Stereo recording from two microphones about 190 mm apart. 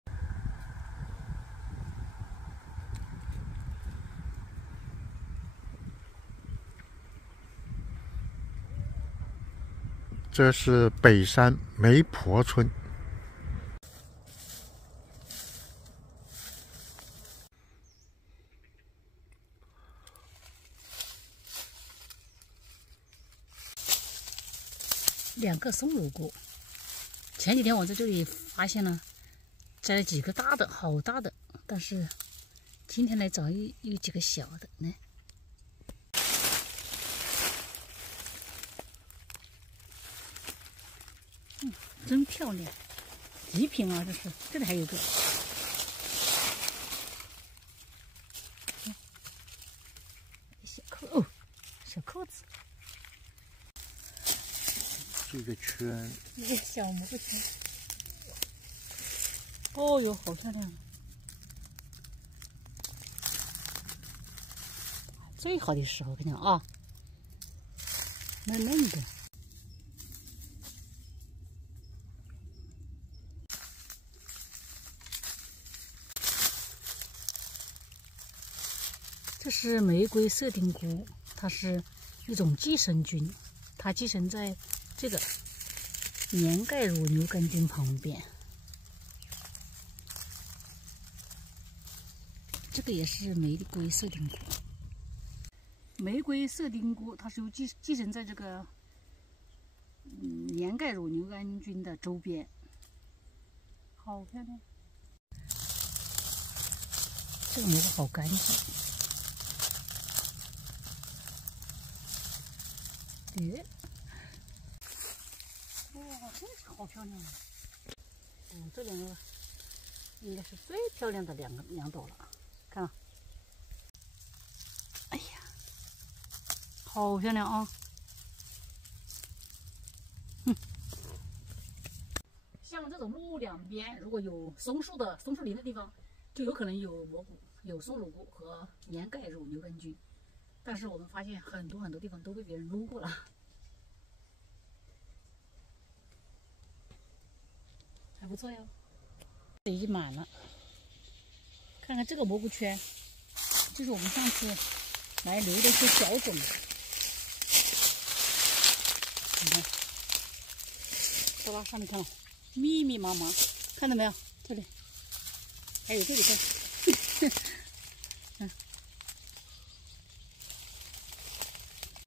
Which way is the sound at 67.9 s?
15° right (ahead or behind).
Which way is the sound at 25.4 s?
60° left (ahead or behind).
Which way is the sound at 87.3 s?
20° left (ahead or behind).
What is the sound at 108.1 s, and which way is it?
Speech, 25° right (ahead or behind).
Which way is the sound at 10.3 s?
Centre (ahead or behind).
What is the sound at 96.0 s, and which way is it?
Speech, 10° right (ahead or behind).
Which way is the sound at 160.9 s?
45° right (ahead or behind).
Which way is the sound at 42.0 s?
Centre (ahead or behind).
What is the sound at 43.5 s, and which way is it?
Speech, 5° left (ahead or behind).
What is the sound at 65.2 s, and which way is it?
Speech, 30° right (ahead or behind).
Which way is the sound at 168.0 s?
40° right (ahead or behind).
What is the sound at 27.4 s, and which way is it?
Speech, 65° left (ahead or behind).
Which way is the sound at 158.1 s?
Centre (ahead or behind).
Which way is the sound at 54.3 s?
40° right (ahead or behind).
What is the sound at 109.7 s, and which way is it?
Crumpling, 20° right (ahead or behind).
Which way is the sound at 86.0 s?
50° right (ahead or behind).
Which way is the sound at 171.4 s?
40° right (ahead or behind).